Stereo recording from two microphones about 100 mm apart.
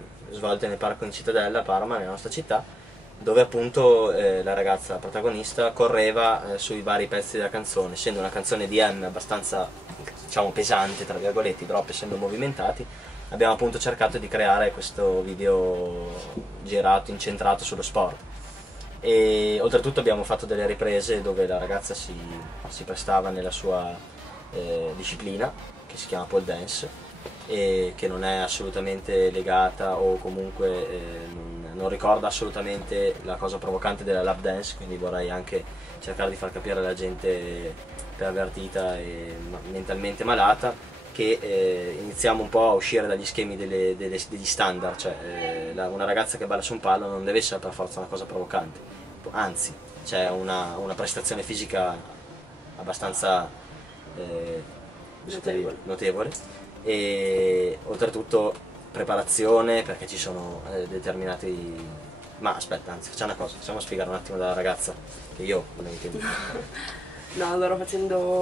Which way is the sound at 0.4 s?
5° right (ahead or behind).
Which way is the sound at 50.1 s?
5° right (ahead or behind).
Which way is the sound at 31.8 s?
Centre (ahead or behind).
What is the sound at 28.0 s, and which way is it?
Speech, centre (ahead or behind).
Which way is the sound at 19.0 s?
5° right (ahead or behind).